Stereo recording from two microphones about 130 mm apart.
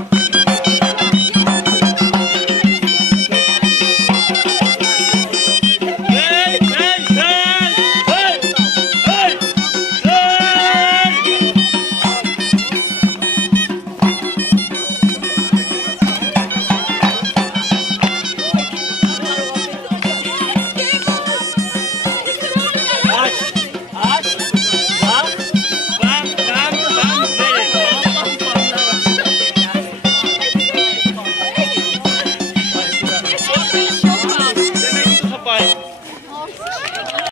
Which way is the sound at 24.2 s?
Centre (ahead or behind).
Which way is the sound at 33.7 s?
15° right (ahead or behind).